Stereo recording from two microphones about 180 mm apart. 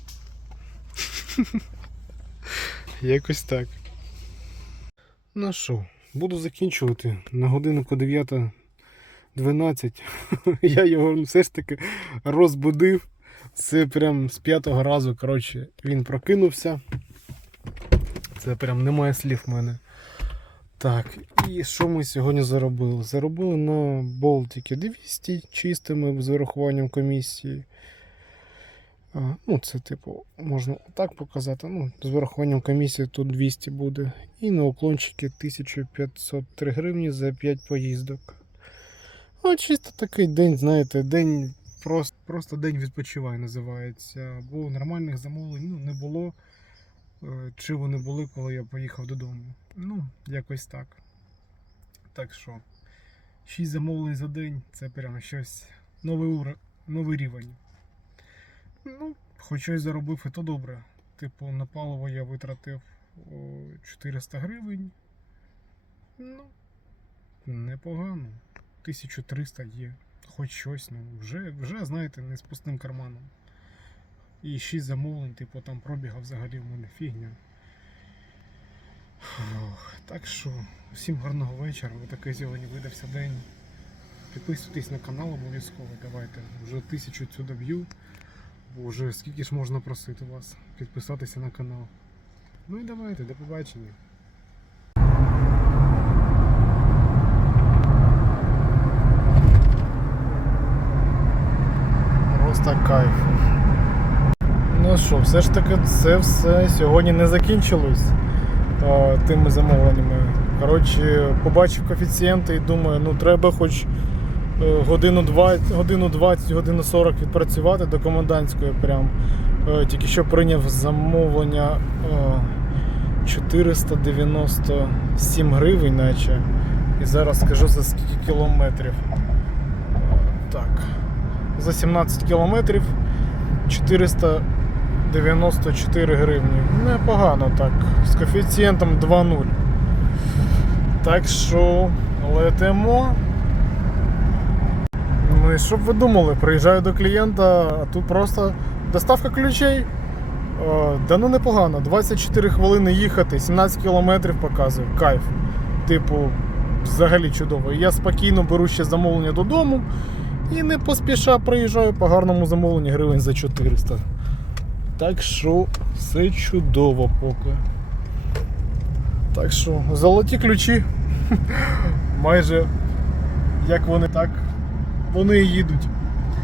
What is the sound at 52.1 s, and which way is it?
Speech, 5° left (ahead or behind).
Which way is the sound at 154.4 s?
20° right (ahead or behind).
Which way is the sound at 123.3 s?
30° right (ahead or behind).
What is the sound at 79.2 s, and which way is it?
Speech, 5° left (ahead or behind).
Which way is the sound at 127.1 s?
20° right (ahead or behind).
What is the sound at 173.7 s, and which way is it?
Speech, centre (ahead or behind).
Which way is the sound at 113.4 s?
45° right (ahead or behind).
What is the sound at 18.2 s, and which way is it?
Speech, 5° right (ahead or behind).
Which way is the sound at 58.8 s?
5° left (ahead or behind).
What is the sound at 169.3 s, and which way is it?
Speech, 30° right (ahead or behind).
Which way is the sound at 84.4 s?
Centre (ahead or behind).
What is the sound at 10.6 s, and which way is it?
Speech, 25° right (ahead or behind).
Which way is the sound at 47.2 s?
Centre (ahead or behind).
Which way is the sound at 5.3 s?
Centre (ahead or behind).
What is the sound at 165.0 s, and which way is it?
Speech, 45° right (ahead or behind).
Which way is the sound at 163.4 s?
40° right (ahead or behind).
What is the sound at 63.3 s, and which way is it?
Speech, 5° right (ahead or behind).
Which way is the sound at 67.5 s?
Centre (ahead or behind).